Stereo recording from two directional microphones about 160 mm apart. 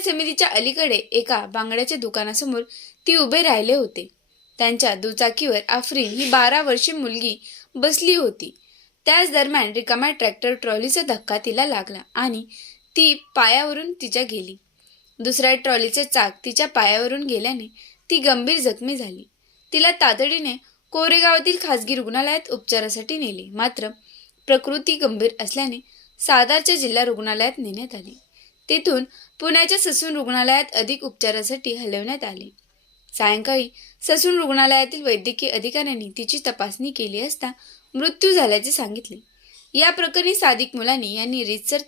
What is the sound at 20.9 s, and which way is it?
A woman's voice, 15° left (ahead or behind).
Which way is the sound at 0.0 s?
15° left (ahead or behind).